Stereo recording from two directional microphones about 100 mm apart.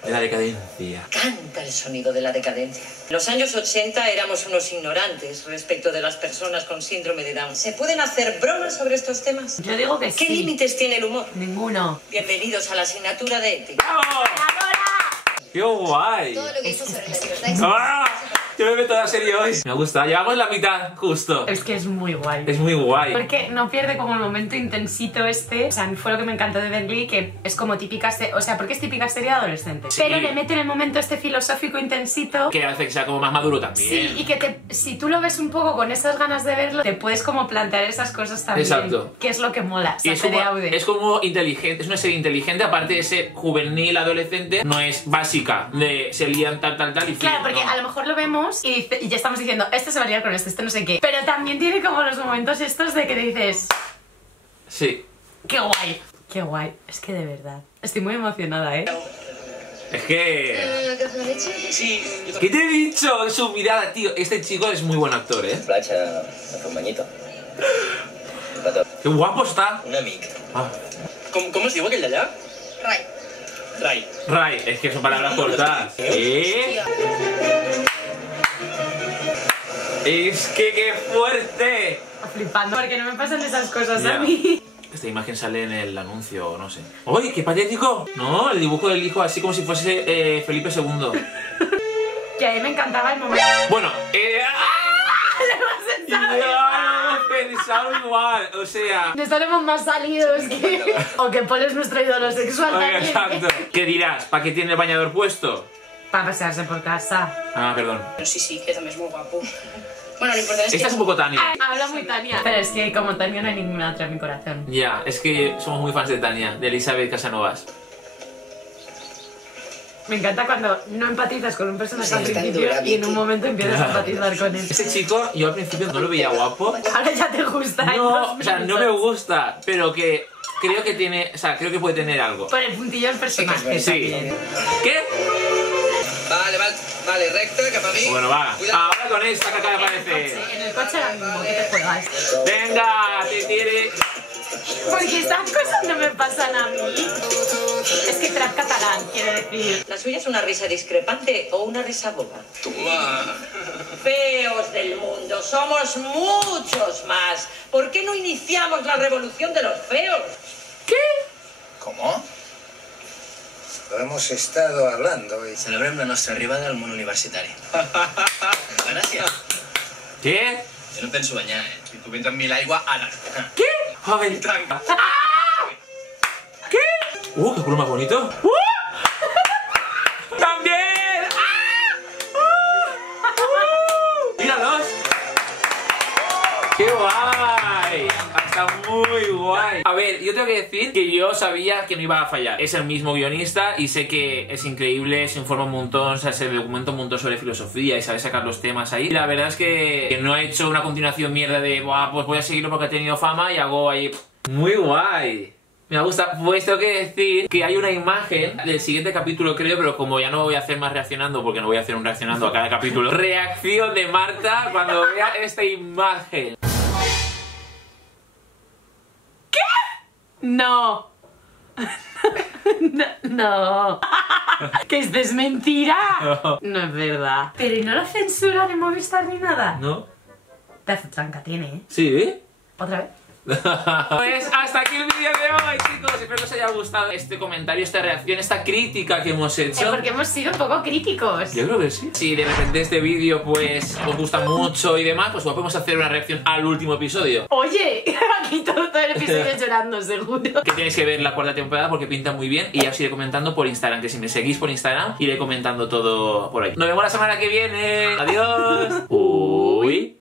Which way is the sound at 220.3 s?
5° left (ahead or behind).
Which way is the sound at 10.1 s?
Centre (ahead or behind).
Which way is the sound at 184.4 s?
10° right (ahead or behind).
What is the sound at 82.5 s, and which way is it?
Speech, 10° left (ahead or behind).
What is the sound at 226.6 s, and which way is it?
A woman's voice, 5° left (ahead or behind).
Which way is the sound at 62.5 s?
10° right (ahead or behind).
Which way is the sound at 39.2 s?
10° left (ahead or behind).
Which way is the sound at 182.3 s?
5° right (ahead or behind).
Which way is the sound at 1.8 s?
Centre (ahead or behind).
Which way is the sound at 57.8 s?
15° left (ahead or behind).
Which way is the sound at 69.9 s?
Centre (ahead or behind).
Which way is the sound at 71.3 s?
Centre (ahead or behind).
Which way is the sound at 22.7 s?
10° right (ahead or behind).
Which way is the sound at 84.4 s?
10° left (ahead or behind).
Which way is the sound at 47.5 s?
15° left (ahead or behind).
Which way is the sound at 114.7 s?
10° right (ahead or behind).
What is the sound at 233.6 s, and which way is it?
A man's voice, 10° right (ahead or behind).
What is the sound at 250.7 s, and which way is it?
A woman's voice, 10° right (ahead or behind).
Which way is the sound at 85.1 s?
10° right (ahead or behind).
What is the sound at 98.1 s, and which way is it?
Speech, 10° right (ahead or behind).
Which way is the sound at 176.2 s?
5° left (ahead or behind).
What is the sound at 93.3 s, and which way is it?
A man's voice, centre (ahead or behind).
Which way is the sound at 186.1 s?
15° right (ahead or behind).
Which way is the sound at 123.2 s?
15° left (ahead or behind).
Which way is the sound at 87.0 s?
5° right (ahead or behind).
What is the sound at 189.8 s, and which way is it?
Speech, 15° right (ahead or behind).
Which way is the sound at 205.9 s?
15° right (ahead or behind).